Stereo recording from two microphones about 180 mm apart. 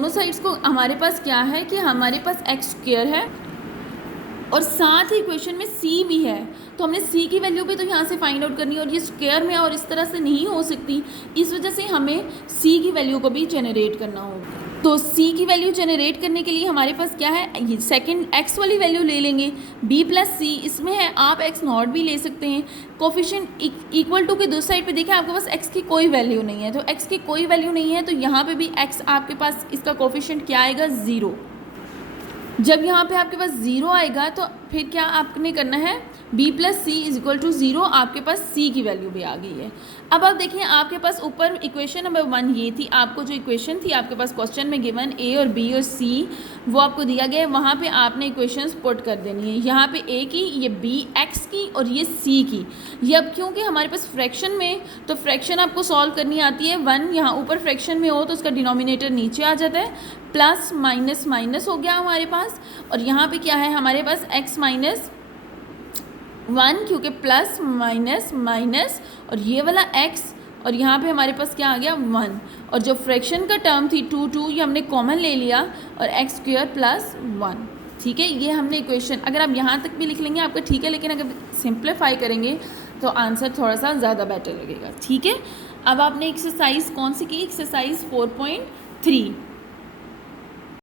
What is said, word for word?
दोनों साइड्स को हमारे पास क्या है कि हमारे पास एक्स स्क्वायर है और साथ ही इक्वेशन में सी भी है, तो हमने सी की वैल्यू भी तो यहाँ से फाइंड आउट करनी है और ये स्क्वायर में और इस तरह से नहीं हो सकती, इस वजह से हमें सी की वैल्यू को भी जनरेट करना होगा। तो सी की वैल्यू जनरेट करने के लिए हमारे पास क्या है, सेकंड एक्स वाली वैल्यू ले लेंगे, बी प्लस सी इसमें है, आप एक्स नॉट भी ले सकते हैं। कोफिशिएंट इक्वल टू के दो साइड पे देखें आपके पास एक्स की कोई वैल्यू नहीं है, तो एक्स की कोई वैल्यू नहीं है तो यहाँ पे भी एक्स आपके पास इसका कोफिशिएंट क्या आएगा, ज़ीरो। जब यहाँ पे आपके पास ज़ीरो आएगा तो फिर क्या आपने करना है, b plus C is equal to zero, आपके पास c की वैल्यू भी आ गई है। अब आप देखिए आपके पास ऊपर इक्वेशन नंबर वन ये थी, आपको जो इक्वेशन थी आपके पास क्वेश्चन में गिवन a और b और c वो आपको दिया गया है, वहाँ पे आपने इक्वेशंस पुट कर देनी है। यहाँ पे a की, ये b x की और ये c की। ये अब क्योंकि हमारे पास फ्रैक्शन में, तो फ्रैक्शन आपको सॉल्व करनी आती है, वन यहाँ ऊपर फ्रैक्शन में हो तो उसका डिनोमिनेटर नीचे आ जाता है, प्लस माइनस माइनस हो गया हमारे पास, और यहाँ पे क्या है हमारे पास x माइनस वन, क्योंकि प्लस माइनस माइनस और ये वाला x और यहाँ पे हमारे पास क्या आ गया, वन, और जो फ्रैक्शन का टर्म थी टू टू ये हमने कॉमन ले लिया और एक्स स्क्वायर प्लस वन। ठीक है, ये हमने इक्वेशन, अगर आप यहाँ तक भी लिख लेंगे आपका ठीक है, लेकिन अगर सिंप्लीफाई करेंगे तो आंसर थोड़ा सा ज़्यादा बेटर लगेगा। ठीक है, अब आपने एक्सरसाइज कौन सी की, एक्सरसाइज फोर पॉइंट थ्री।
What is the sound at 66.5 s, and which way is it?
A woman's voice, 25° right (ahead or behind).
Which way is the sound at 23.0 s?
25° right (ahead or behind).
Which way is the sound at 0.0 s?
20° right (ahead or behind).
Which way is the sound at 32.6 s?
25° right (ahead or behind).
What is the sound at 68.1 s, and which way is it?
A woman's voice, 30° right (ahead or behind).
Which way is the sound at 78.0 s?
25° right (ahead or behind).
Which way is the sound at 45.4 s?
30° right (ahead or behind).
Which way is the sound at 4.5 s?
30° right (ahead or behind).